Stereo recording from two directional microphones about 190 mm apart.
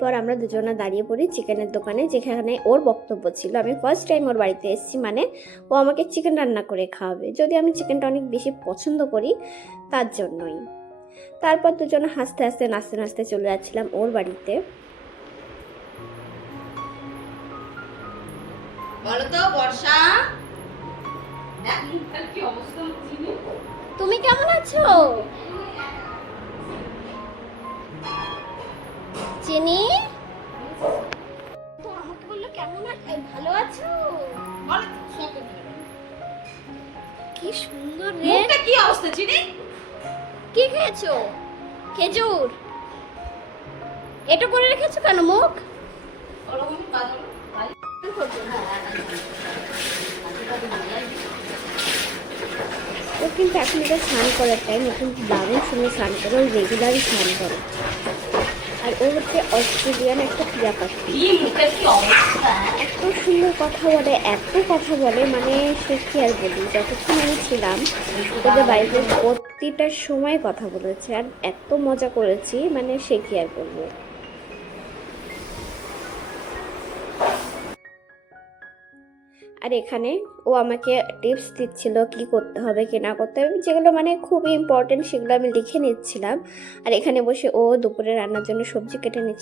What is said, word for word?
পর আমরা দুজনে দাঁড়িয়ে পড়ি চিকেনের দোকানে, যেখানে ওর বক্তব্য ছিল আমি ফার্স্ট টাইম ওর বাড়িতে এসেছি মানে ও আমাকে চিকেন রান্না করে খাওয়াবে, যদি আমি চিকেনটা অনেক বেশি পছন্দ করি তার জন্যই। তারপর দুজনে হাসতে হাসতে নাচতে নাচতে চলে যাচ্ছিলাম ওর বাড়িতে। বলো তো বর্ষা, তুমি কেমন আছো? চিনি তো আমাকে বললো কেমন আছো, ভালো আছো? কি সুন্দর রে, মুখটা কি অবস্থা চিনি? কি খেয়েছো? খেজুর। এটা করে রেখেছো কেন মুখ? ও কিন্তু এখন এটা স্নান করার টাইম, ও কিন্তু দারুণ সময় স্নান করে, ও রেগুলারই স্নান করে। আর ও হচ্ছে অস্ট্রেলিয়ান একটা টিয়া পাখি, এত সুন্দর কথা বলে, এত কথা বলে মানে সে কি আর বলি। যতক্ষণ আমি ছিলাম ওদের বাড়িতে প্রতিটা সময় কথা বলেছে আর এত মজা করেছি মানে সে কি আর বলবো। আর এখানে ও আমাকে টিপস দিচ্ছিল কি করতে হবে কি না করতে হবে, যেগুলো মানে খুবই ইম্পর্টেন্ট সেগুলো আমি লিখে নিচ্ছিলাম। আর এখানে বসে ও দুপুরে রান্নার জন্য সবজি কেটে নিচ্ছিল।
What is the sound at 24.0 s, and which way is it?
Music, 25° right (ahead or behind).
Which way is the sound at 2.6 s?
5° right (ahead or behind).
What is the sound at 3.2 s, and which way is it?
A woman's voice, 10° left (ahead or behind).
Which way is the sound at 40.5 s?
20° right (ahead or behind).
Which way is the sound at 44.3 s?
25° right (ahead or behind).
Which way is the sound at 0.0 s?
10° left (ahead or behind).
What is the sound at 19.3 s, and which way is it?
A woman's voice, 45° right (ahead or behind).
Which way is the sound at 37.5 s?
25° right (ahead or behind).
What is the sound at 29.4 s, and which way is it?
Music, 20° right (ahead or behind).